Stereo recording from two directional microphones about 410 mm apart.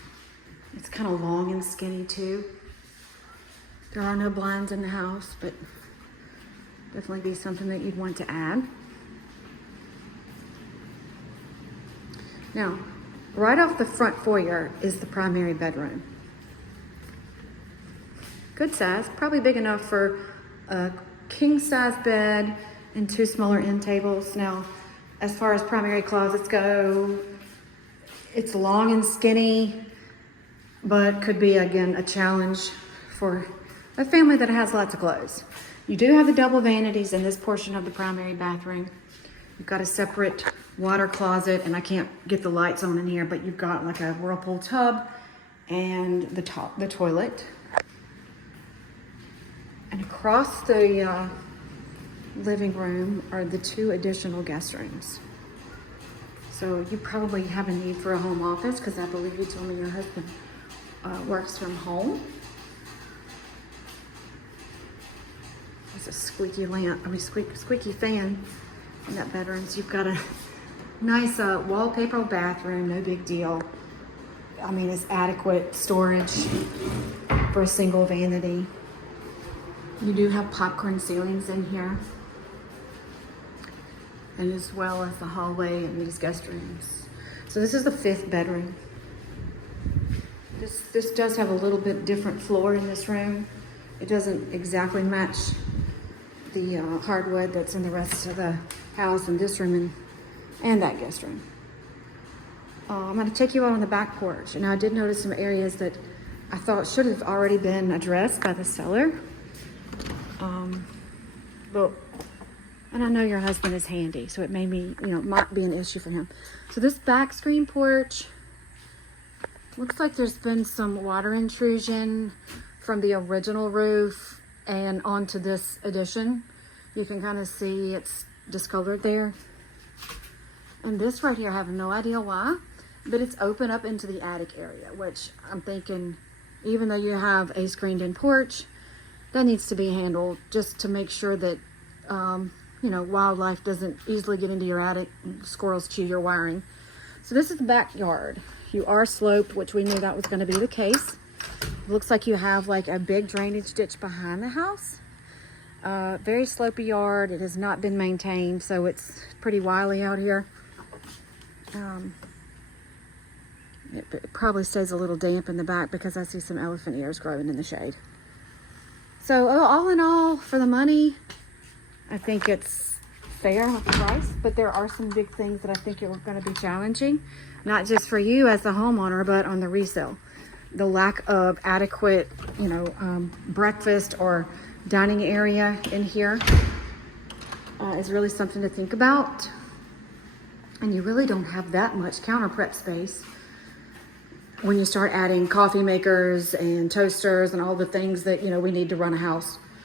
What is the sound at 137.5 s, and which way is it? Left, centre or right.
Speech, centre.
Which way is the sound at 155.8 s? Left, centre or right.
Centre.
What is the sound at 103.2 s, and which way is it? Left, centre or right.
A woman's voice, centre.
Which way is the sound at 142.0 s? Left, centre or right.
Centre.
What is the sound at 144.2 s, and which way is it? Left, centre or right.
Speech, centre.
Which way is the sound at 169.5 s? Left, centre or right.
Centre.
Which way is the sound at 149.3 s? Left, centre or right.
Centre.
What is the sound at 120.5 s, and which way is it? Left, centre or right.
Speech, centre.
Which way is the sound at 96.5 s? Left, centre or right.
Centre.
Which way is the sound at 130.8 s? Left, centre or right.
Centre.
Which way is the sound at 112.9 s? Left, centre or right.
Centre.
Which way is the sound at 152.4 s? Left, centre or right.
Centre.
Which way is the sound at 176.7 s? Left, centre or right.
Centre.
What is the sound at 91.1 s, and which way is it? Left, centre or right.
A woman's voice, centre.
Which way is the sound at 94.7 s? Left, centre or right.
Centre.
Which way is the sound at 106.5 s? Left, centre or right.
Centre.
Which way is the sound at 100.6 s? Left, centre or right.
Centre.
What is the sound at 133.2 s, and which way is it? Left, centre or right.
Speech, centre.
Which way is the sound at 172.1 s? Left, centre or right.
Centre.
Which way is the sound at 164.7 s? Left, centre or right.
Centre.